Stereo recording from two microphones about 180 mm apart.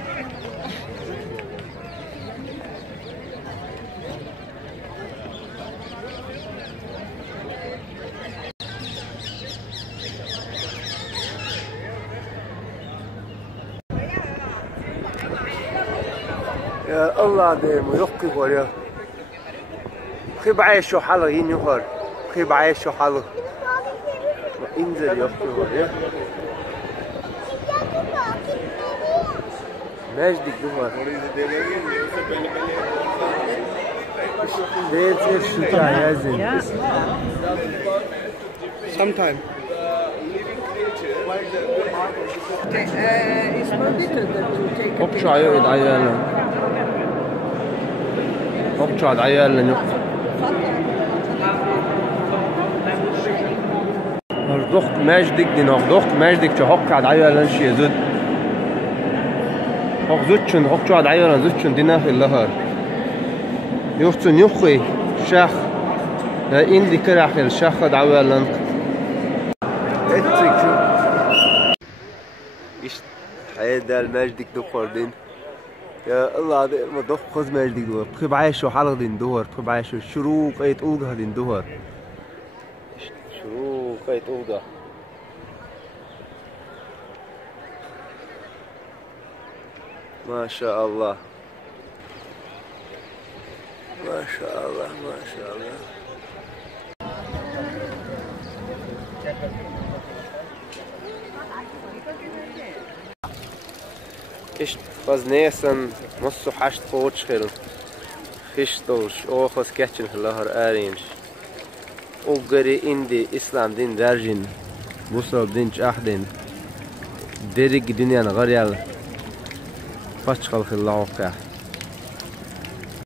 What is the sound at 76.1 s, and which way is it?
Speech, centre (ahead or behind).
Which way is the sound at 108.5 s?
10° right (ahead or behind).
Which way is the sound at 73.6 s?
5° left (ahead or behind).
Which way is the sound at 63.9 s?
Centre (ahead or behind).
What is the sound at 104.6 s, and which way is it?
Speech, 5° right (ahead or behind).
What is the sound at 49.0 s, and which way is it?
Speech, centre (ahead or behind).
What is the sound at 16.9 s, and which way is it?
Speech, 5° right (ahead or behind).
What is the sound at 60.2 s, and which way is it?
Speech, 5° right (ahead or behind).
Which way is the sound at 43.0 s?
75° left (ahead or behind).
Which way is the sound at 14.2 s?
30° left (ahead or behind).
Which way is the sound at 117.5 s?
10° right (ahead or behind).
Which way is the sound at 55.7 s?
5° right (ahead or behind).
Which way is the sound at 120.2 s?
5° right (ahead or behind).